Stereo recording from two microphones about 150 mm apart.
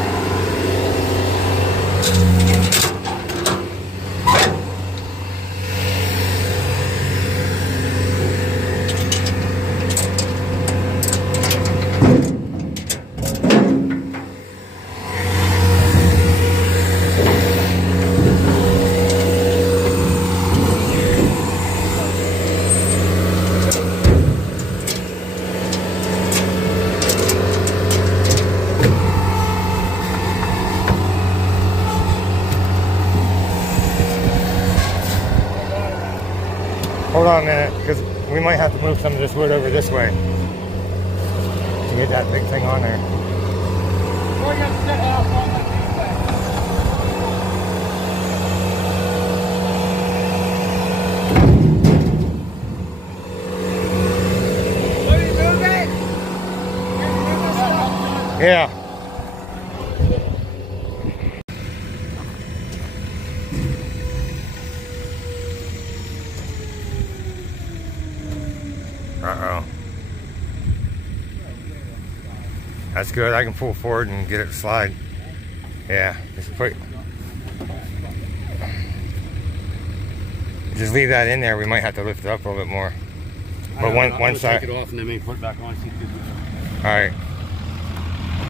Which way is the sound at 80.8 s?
20° right (ahead or behind).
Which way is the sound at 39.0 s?
40° right (ahead or behind).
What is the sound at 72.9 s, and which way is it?
Speech, 15° right (ahead or behind).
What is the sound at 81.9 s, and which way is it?
Speech, 5° right (ahead or behind).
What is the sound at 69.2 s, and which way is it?
Speech, 15° right (ahead or behind).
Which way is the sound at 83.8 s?
25° right (ahead or behind).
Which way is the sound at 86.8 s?
5° right (ahead or behind).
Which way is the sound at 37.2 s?
15° right (ahead or behind).